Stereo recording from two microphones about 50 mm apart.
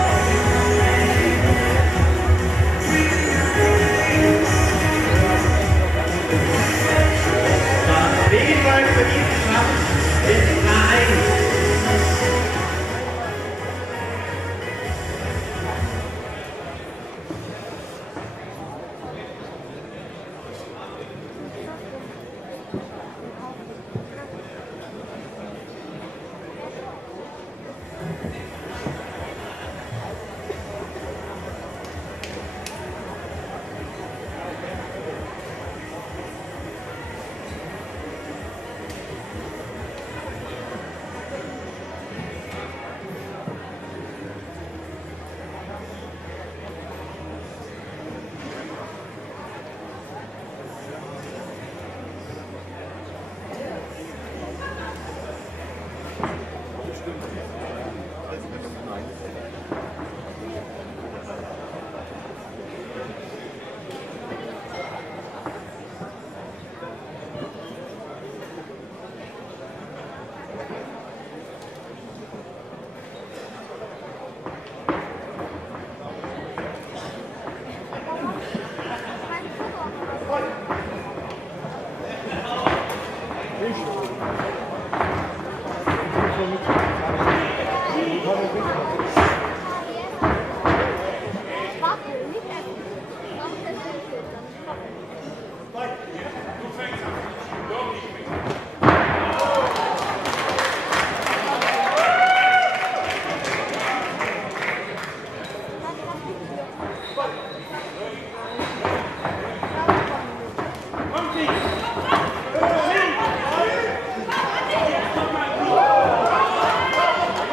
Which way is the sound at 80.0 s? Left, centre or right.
Centre.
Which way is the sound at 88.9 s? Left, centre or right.
Centre.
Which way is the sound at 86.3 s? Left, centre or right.
Left.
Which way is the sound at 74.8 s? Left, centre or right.
Centre.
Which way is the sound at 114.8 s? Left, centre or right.
Centre.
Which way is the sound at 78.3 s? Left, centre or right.
Centre.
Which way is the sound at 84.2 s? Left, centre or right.
Centre.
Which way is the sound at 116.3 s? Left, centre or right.
Centre.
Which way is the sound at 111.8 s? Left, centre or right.
Centre.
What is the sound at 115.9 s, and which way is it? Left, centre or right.
Run, centre.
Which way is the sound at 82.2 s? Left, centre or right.
Centre.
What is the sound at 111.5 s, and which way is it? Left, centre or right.
Basketball bounce, centre.